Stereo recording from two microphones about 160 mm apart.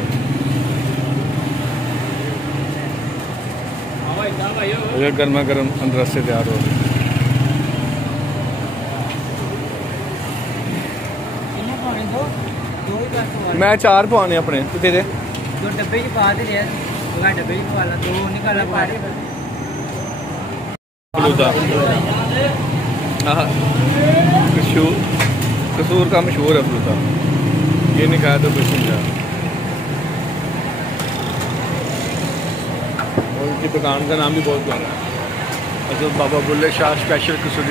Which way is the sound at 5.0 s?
5° left (ahead or behind).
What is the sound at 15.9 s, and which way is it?
Speech, 90° left.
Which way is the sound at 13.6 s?
10° left (ahead or behind).